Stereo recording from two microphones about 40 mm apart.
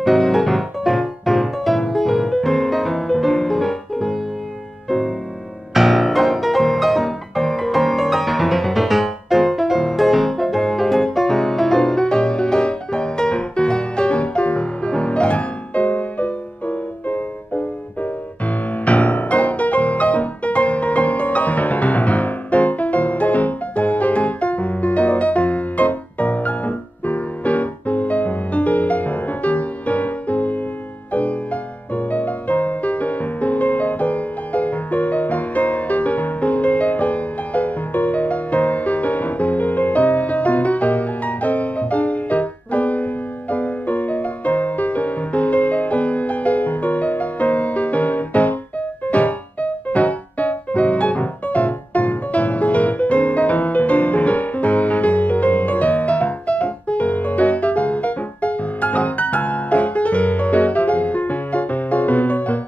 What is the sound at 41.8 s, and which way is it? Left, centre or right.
Music, left.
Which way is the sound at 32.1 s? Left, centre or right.
Left.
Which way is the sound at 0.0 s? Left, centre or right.
Centre.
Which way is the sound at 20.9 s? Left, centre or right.
Left.